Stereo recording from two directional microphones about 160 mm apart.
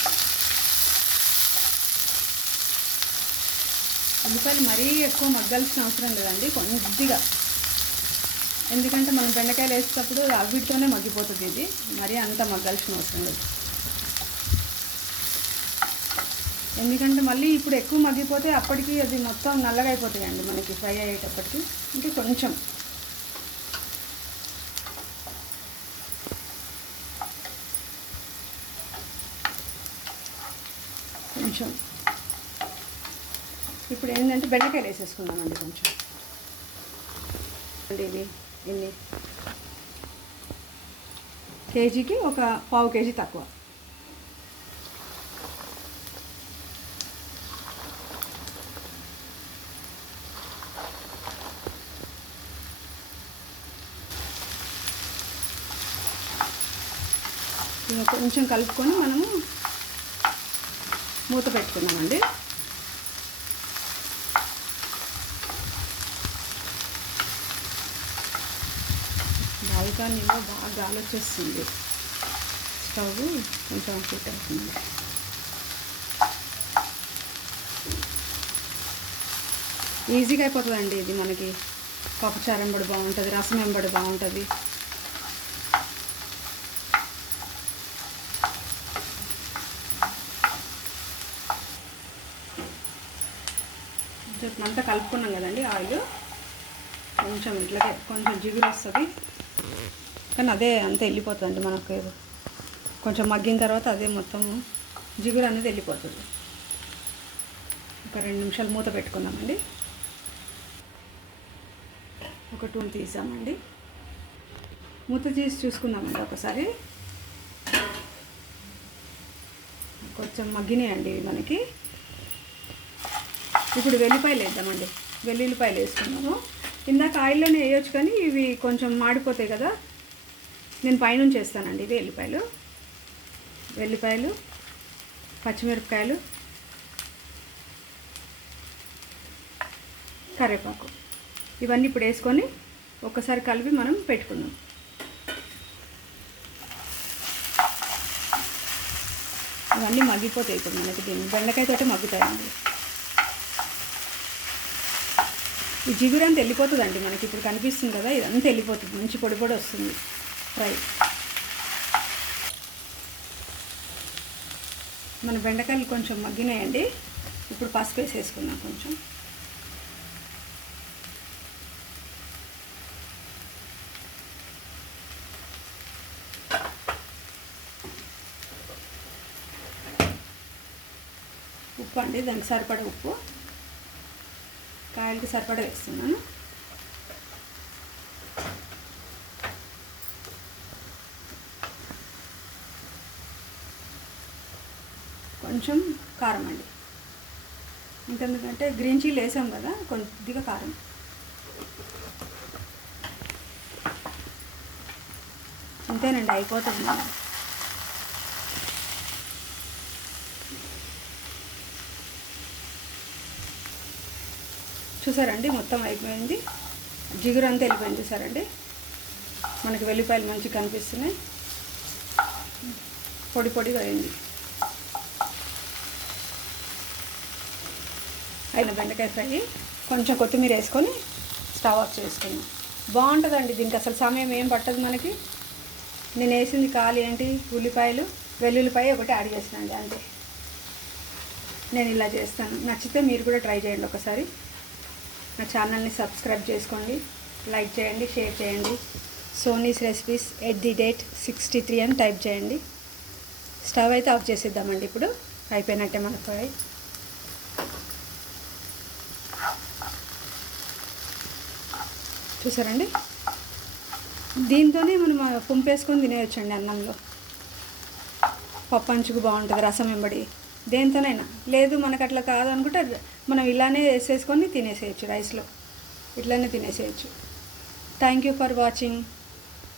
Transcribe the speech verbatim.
ఉల్లిపాయలు మరీ ఎక్కువ మగ్గాల్సిన అవసరం లేదండి, కొద్దిగా. ఎందుకంటే మనం బెండకాయలు వేసేటప్పుడు అవిటితోనే మగ్గిపోతుంది, ఇది మరీ అంత మగ్గాల్సిన అవసరం లేదు. ఎందుకంటే మళ్ళీ ఇప్పుడు ఎక్కువ మగ్గిపోతే అప్పటికి అది మొత్తం నల్లగా అయిపోతాయండి మనకి ఫ్రై అయ్యేటప్పటికి. ఇంకా కొంచెం కొంచెం ఇప్పుడు ఏంటంటే బెండకాయలు వేసేసుకుందామండి కొంచెం అండి. ఇవి ఇన్ని కేజీకి ఒక పావు కేజీ తక్కువ. కొంచెం కలుపుకొని మనము మూత పెట్టుకున్నామండి. బాల్కనీలో బాగా గాలి వచ్చేస్తుంది, స్టవ్ కొంచెం హీట్ అవుతుంది. ఈజీగా అయిపోతుందండి ఇది మనకి. పప్పుచారు ఎంబడి బాగుంటుంది, రసం ఎంబడి బాగుంటుంది. అంతా కలుపుకున్నాం కదండి, ఆయిల్ కొంచెం ఇట్లాగే కొంచెం జిగురు వస్తుంది, కానీ అదే అంతా వెళ్ళిపోతుందండి మనకు. కొంచెం మగ్గిన తర్వాత అదే మొత్తం జిగురు అనేది వెళ్ళిపోతుంది. ఒక రెండు నిమిషాలు మూత పెట్టుకున్నామండి. ఒక టూ తీసామండి, మూత తీసి చూసుకున్నామండి ఒకసారి. కొంచెం మగ్గినాయండి మనకి. ఇప్పుడు వెల్లిపాయలు వేద్దామండి. వెల్లుల్లిపాయలు వేసుకున్నాము. ఇందాక ఆయిల్లోనే వేయొచ్చు, కానీ ఇవి కొంచెం మాడిపోతాయి కదా, నేను పైనుంచి వేస్తానండి. ఇవి వెల్లిపాయలు వెల్లిపాయలు పచ్చిమిరపకాయలు, కరివేపాకు, ఇవన్నీ ఇప్పుడు వేసుకొని ఒక్కసారి కలిపి మనం పెట్టుకుందాం. ఇవన్నీ మగ్గిపోతాయి ఇప్పుడు మనకి. దీన్ని బెండకాయతోటే మగ్గుతాయండి. ఈ జిగురు అంతా వెళ్ళిపోతుందండి మనకి. ఇప్పుడు కనిపిస్తుంది కదా, ఇదంతా వెళ్ళిపోతుంది, మంచి పొడి పొడి వస్తుంది ఫ్రై. మన బెండకాయలు కొంచెం మగ్గినాయండి. ఇప్పుడు పసుపు వేసేసుకుందాం కొంచెం. ఉప్పు అండి, దానికి సరిపడే ఉప్పు, కాయలకి సరిపడా వేస్తున్నాను. కొంచెం కారం అండి, ఇంకెందుకంటే గ్రీన్ చిల్లీ వేసాం కదా, కొద్దిగా కారం. అంతేనండి, అయిపోతుంది. చూసారండి, మొత్తం అయిపోయింది. జిగురు అంతా వెళ్ళిపోయింది. చూసారండి, మనకి వెల్లిపాయలు మంచిగా కనిపిస్తున్నాయి. పొడి పొడిగా అయింది. అయిన బెండకాయ ఫ్రై. కొంచెం కొత్తిమీర వేసుకొని స్టవ్ ఆఫ్ చేసుకున్నాం. బాగుంటుందండి. దీనికి అసలు సమయం ఏం పట్టదు మనకి. నేను వేసింది కాలు ఏంటి, ఉల్లిపాయలు వెల్లుల్లిపాయ ఒకటి యాడ్ చేసినండి అంతే. నేను ఇలా చేస్తాను. నచ్చితే మీరు కూడా ట్రై చేయండి ఒకసారి. నా ఛానల్ని సబ్స్క్రైబ్ చేసుకోండి, లైక్ చేయండి, షేర్ చేయండి. సోనీస్ recipes at the date sixty three అని టైప్ చేయండి. స్టవ్ అయితే ఆఫ్ చేసేద్దామండి. ఇప్పుడు అయిపోయినట్టే మన ఫ్రై. చూసారండి, దీంతోనే మనం పుంపేసుకొని తినేయచ్చండి అన్నంలో. పప్పు అంచుకు బాగుంటుంది, రసం వెంబడి దేంతోనైనా. లేదు మనకు అట్లా కాదనుకుంటే మనం ఇలానే వేసేసుకొని తినేసేయచ్చు, రైస్లో ఇట్లానే తినేసేయచ్చు. Thank you for watching.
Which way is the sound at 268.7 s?
50° right (ahead or behind).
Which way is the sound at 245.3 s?
50° right (ahead or behind).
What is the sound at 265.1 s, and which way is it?
A woman's voice, 50° right (ahead or behind).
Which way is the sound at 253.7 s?
55° right (ahead or behind).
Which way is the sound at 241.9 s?
45° right (ahead or behind).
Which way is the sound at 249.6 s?
55° right (ahead or behind).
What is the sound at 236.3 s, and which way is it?
Speech, 50° right (ahead or behind).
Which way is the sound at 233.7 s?
45° right (ahead or behind).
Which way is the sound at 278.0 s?
55° right (ahead or behind).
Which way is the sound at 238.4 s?
50° right (ahead or behind).